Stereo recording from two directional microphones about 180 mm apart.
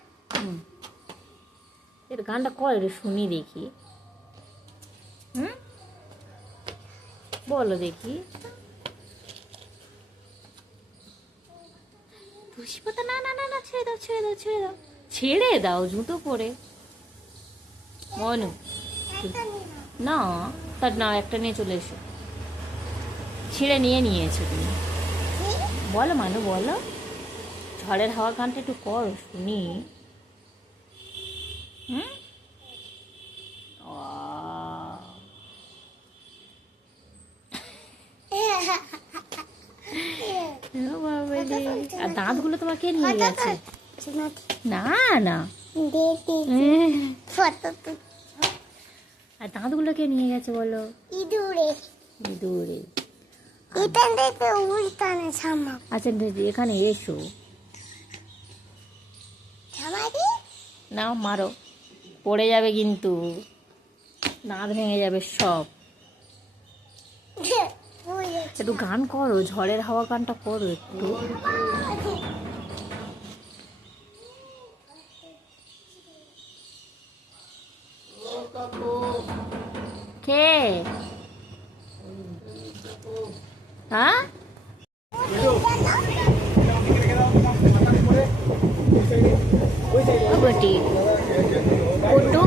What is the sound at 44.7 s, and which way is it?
Speech, 5° left (ahead or behind).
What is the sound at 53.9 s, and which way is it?
A child's voice, 5° left (ahead or behind).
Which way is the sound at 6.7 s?
25° right (ahead or behind).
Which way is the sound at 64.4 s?
10° left (ahead or behind).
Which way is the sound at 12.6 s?
Centre (ahead or behind).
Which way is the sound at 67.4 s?
10° left (ahead or behind).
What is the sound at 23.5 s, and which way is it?
A woman's voice, centre (ahead or behind).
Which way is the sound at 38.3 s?
10° left (ahead or behind).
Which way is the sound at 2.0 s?
5° left (ahead or behind).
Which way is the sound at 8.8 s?
30° right (ahead or behind).